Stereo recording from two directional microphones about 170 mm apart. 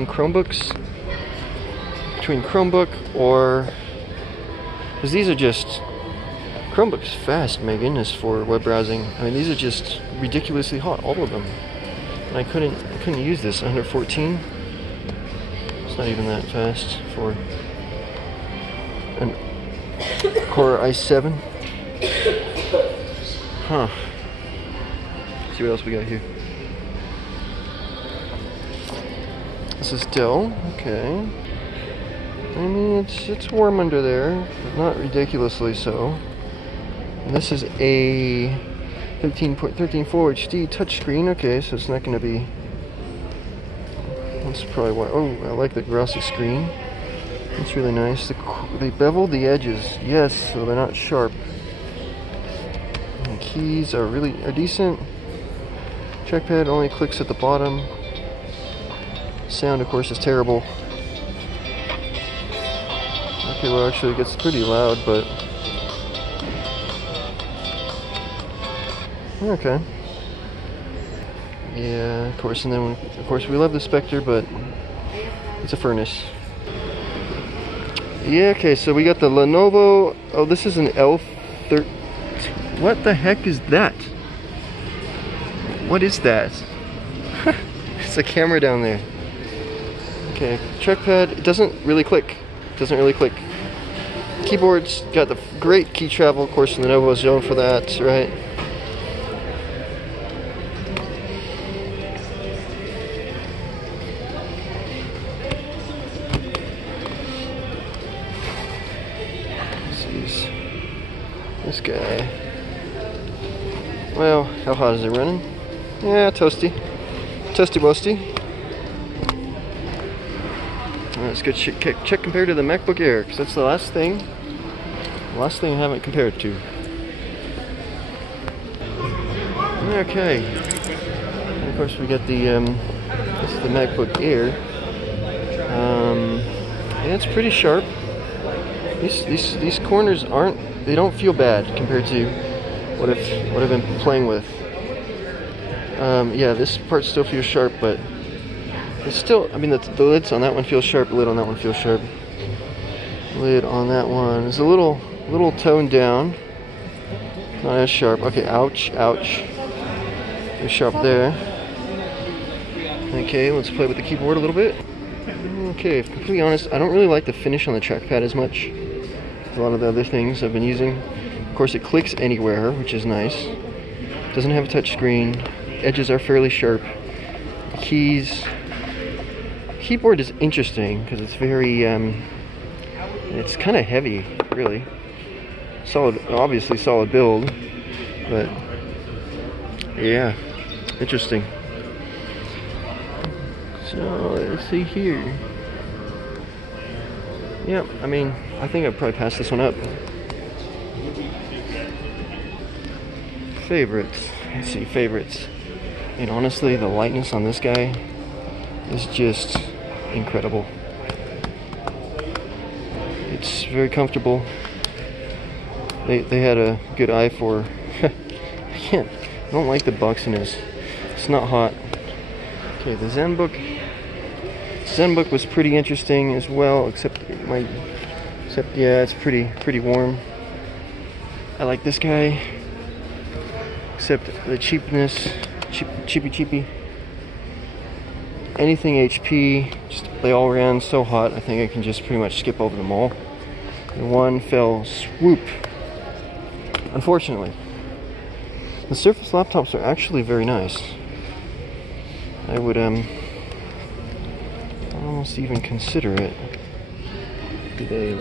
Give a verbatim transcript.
Chromebooks, between Chromebook or, because these are just, Chromebook's fast, my goodness, for web browsing. I mean, these are just ridiculously hot, all of them. And I couldn't, I couldn't use this. one fourteen. It's not even that fast for an Core i seven. Huh. Let's see what else we got here. This is Dell. Okay. I mean, it's it's warm under there, but not ridiculously so. And this is a thirteen point thirteen Full H D touchscreen. Okay, so it's not going to be. That's probably why. Oh, I like the glossy screen. It's really nice. The, they beveled the edges, yes, so they're not sharp. And the keys are really are decent. Trackpad only clicks at the bottom. Sound, of course, is terrible. Okay, well, actually, it gets pretty loud, but okay. Yeah, of course, and then of course we love the Spectre, but it's a furnace. Yeah, okay, so we got the Lenovo. Oh, this is an L thirteen. What the heck is that? What is that? It's a camera down there. Okay, trackpad. It doesn't really click. It doesn't really click. Keyboard's got the great key travel. Of course, Lenovo is known for that, right? This guy. Well, how hot is it running? Yeah, toasty. Toasty woasty. Let's go check, check compared to the MacBook Air, because that's the last thing. Last thing I haven't compared to. Okay. And of course we got the um, this is the MacBook Air. Um, yeah, it's pretty sharp. These these these corners aren't. They don't feel bad compared to what I've what I've been playing with. Um, yeah, this part still feels sharp, but it's still. I mean, the, the lids on that one feel sharp. The lid on that one feels sharp. Lid on that one is a little little toned down. Not as sharp. Okay, ouch, ouch. They're sharp there. Okay, let's play with the keyboard a little bit. Okay, if I'm completely honest, I don't really like the finish on the trackpad as much. A lot of the other things I've been using. Of course, it clicks anywhere, which is nice. Doesn't have a touch screen. Edges are fairly sharp. The keys. Keyboard is interesting because it's very. Um, it's kind of heavy, really. Solid, obviously solid build, but yeah, interesting. So let's see here. Yep, I mean, I think I'd probably pass this one up. Favorites. Let's see, favorites. And honestly, the lightness on this guy is just incredible. It's very comfortable. They, they had a good eye for... I can't, I don't like the boxiness. It's not hot. Okay, the ZenBook. ZenBook was pretty interesting as well, except my, except yeah, it's pretty pretty warm. I like this guy, except the cheapness, cheap, cheapy cheapy. Anything H P, just they all ran so hot. I think I can just pretty much skip over them all in one fell swoop. Unfortunately, the Surface laptops are actually very nice. I would um. almost even consider it. Do they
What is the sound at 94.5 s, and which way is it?
Speech, centre (ahead or behind).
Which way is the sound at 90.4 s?
5° left (ahead or behind).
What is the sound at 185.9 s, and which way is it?
Speech, 10° left (ahead or behind).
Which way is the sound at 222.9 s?
20° left (ahead or behind).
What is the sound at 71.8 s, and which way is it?
Speech, 5° right (ahead or behind).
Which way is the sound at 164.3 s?
10° right (ahead or behind).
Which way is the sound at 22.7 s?
25° right (ahead or behind).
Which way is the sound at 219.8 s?
10° left (ahead or behind).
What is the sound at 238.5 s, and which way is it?
Speech, 10° left (ahead or behind).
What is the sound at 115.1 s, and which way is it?
Speech, 5° left (ahead or behind).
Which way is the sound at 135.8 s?
5° left (ahead or behind).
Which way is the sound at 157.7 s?
10° left (ahead or behind).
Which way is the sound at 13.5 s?
Centre (ahead or behind).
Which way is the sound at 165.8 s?
Centre (ahead or behind).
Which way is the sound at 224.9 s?
10° left (ahead or behind).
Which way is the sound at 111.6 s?
10° left (ahead or behind).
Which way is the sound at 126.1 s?
15° left (ahead or behind).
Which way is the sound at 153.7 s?
Centre (ahead or behind).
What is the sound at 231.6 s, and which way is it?
Speech, 5° left (ahead or behind).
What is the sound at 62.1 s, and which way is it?
Music, 35° left (ahead or behind).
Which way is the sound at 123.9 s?
15° left (ahead or behind).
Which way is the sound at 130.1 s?
5° left (ahead or behind).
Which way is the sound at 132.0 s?
10° left (ahead or behind).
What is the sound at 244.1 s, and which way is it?
Speech, 10° left (ahead or behind).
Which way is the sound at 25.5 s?
10° right (ahead or behind).